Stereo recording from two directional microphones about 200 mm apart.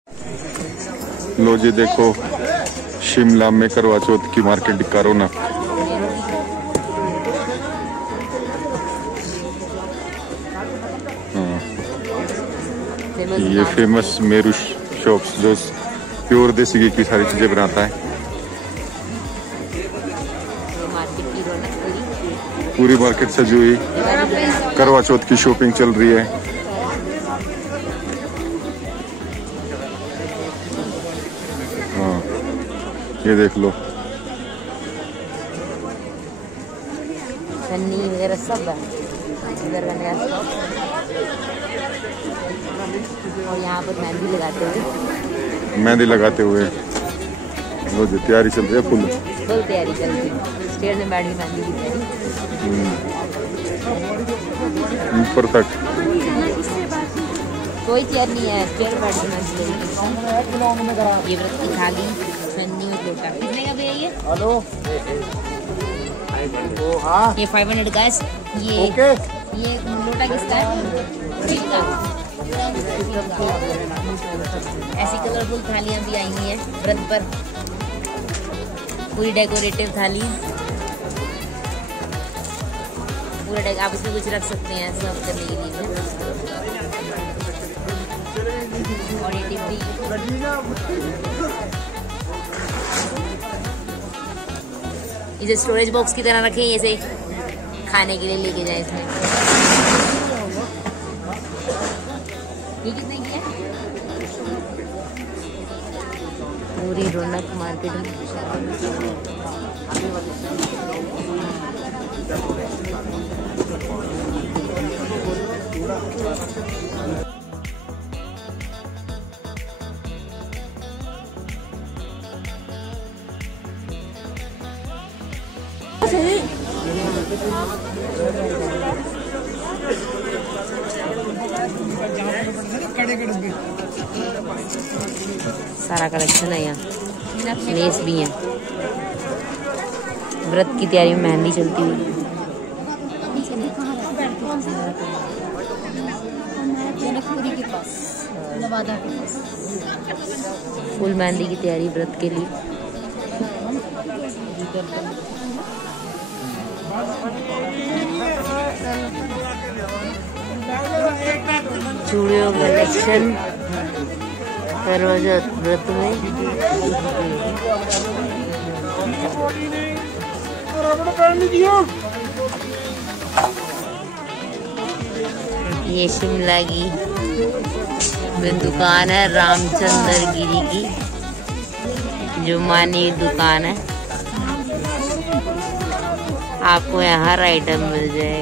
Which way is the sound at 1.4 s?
25° right (ahead or behind).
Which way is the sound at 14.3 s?
5° right (ahead or behind).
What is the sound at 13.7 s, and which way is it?
Speech, 5° right (ahead or behind).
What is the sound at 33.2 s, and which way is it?
Speech, 10° right (ahead or behind).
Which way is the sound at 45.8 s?
5° left (ahead or behind).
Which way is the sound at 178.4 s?
Centre (ahead or behind).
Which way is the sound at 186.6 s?
10° right (ahead or behind).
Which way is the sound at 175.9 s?
15° right (ahead or behind).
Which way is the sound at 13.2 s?
20° right (ahead or behind).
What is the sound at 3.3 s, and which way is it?
Speech, 25° right (ahead or behind).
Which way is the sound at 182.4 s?
10° right (ahead or behind).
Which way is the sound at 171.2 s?
5° right (ahead or behind).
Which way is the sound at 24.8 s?
15° right (ahead or behind).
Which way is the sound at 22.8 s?
20° right (ahead or behind).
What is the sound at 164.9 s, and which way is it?
Speech, 15° right (ahead or behind).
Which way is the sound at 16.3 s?
15° right (ahead or behind).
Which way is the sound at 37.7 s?
15° right (ahead or behind).